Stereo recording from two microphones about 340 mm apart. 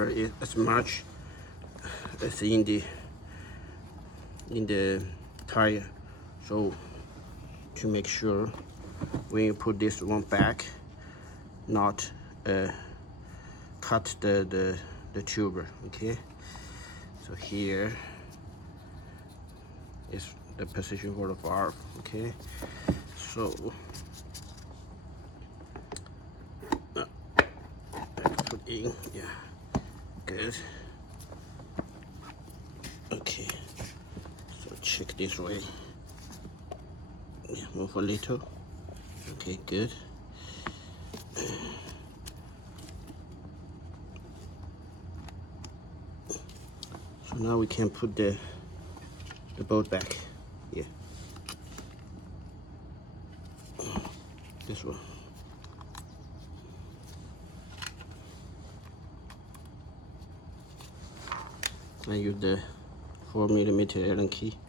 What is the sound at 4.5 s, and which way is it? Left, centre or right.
Speech, centre.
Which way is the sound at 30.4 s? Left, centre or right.
Left.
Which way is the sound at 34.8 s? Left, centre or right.
Centre.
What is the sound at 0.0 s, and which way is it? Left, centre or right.
Speech, centre.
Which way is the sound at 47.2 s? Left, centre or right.
Centre.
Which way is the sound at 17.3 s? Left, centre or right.
Centre.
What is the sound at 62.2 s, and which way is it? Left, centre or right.
Speech, centre.